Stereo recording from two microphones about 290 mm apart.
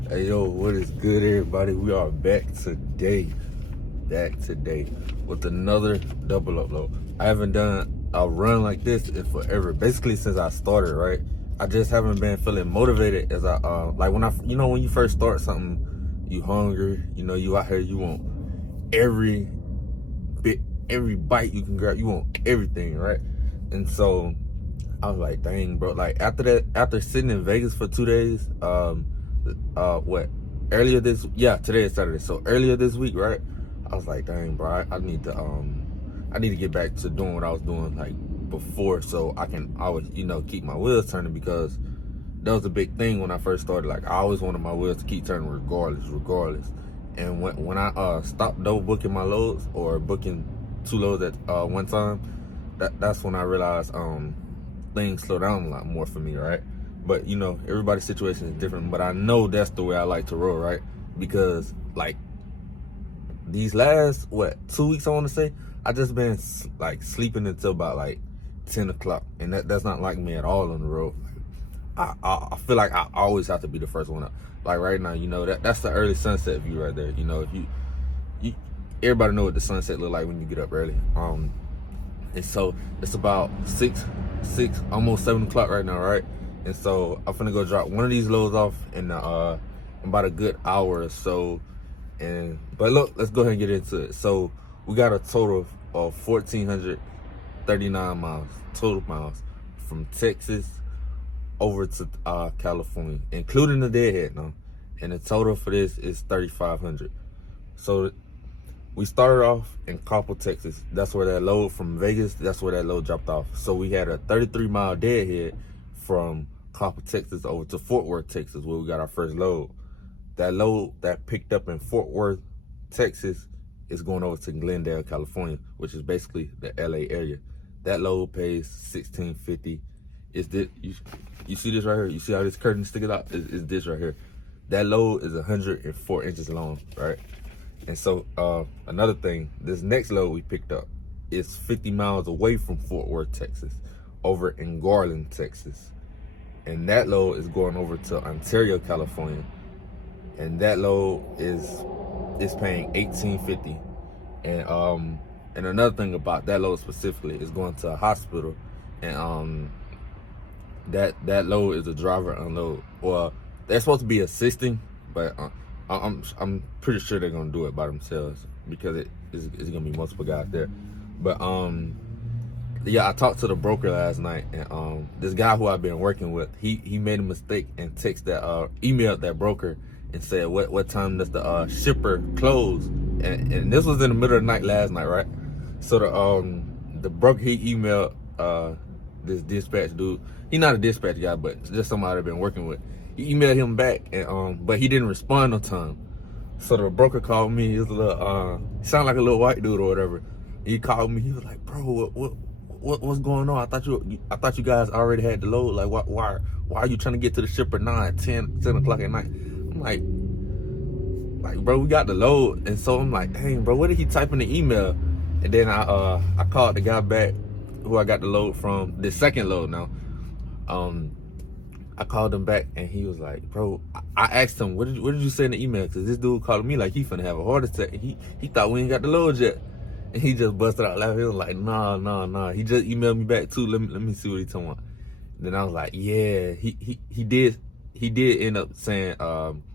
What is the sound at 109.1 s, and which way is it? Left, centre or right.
Speech, centre.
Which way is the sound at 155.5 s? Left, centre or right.
Centre.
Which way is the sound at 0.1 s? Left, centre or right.
Centre.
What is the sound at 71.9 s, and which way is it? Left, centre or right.
Speech, centre.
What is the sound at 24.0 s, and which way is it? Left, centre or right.
Speech, centre.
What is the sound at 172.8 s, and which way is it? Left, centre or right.
Speech, centre.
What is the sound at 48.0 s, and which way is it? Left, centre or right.
Speech, centre.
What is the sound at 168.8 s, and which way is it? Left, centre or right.
Speech, centre.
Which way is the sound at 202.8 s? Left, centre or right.
Centre.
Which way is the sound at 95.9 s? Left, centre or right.
Centre.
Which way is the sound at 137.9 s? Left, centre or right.
Centre.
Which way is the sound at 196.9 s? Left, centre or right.
Centre.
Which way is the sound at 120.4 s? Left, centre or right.
Centre.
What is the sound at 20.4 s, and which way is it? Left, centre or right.
Speech, centre.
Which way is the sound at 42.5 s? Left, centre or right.
Centre.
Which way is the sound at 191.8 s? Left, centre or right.
Centre.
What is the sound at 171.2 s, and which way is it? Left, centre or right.
Speech, centre.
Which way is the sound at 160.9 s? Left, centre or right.
Centre.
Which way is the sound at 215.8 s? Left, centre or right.
Centre.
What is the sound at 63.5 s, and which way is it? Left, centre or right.
Speech, centre.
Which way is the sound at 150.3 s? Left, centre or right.
Centre.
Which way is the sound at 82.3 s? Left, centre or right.
Centre.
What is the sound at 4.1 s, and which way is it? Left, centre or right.
Speech, centre.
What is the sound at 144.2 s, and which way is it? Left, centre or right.
Speech, centre.